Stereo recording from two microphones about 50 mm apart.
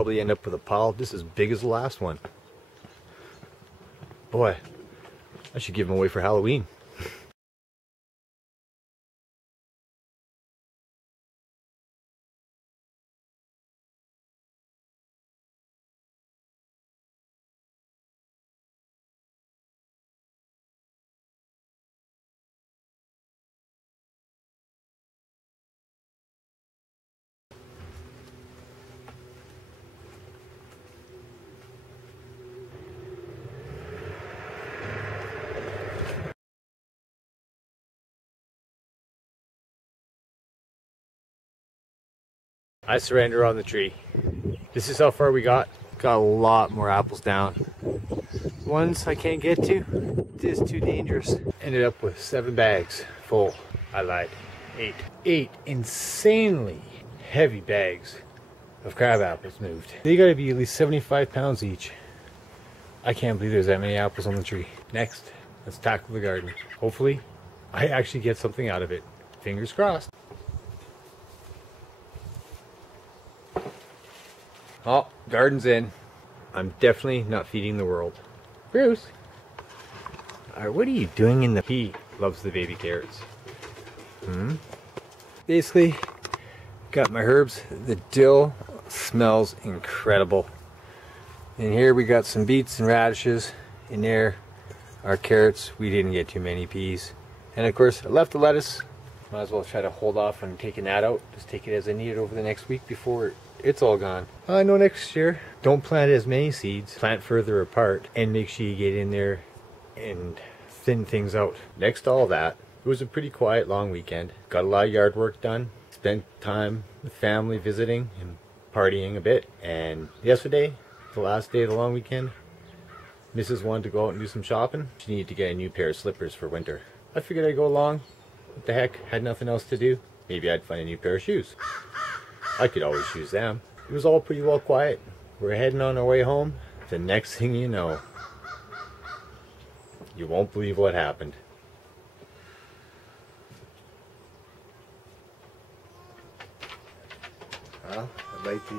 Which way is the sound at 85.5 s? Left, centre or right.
Centre.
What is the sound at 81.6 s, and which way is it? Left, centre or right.
Speech, centre.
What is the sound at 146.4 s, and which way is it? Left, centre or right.
Pigeon, centre.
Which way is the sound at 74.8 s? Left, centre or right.
Centre.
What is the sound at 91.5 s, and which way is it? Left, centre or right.
Speech, centre.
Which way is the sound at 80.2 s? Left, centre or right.
Left.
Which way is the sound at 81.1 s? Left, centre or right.
Centre.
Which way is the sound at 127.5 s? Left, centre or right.
Centre.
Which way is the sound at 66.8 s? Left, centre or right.
Centre.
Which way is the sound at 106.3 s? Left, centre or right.
Centre.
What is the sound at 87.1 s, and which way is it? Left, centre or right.
Speech, centre.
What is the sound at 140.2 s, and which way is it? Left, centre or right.
Speech, centre.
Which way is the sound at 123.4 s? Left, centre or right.
Centre.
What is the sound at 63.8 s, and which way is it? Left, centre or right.
Speech, centre.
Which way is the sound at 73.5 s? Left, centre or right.
Centre.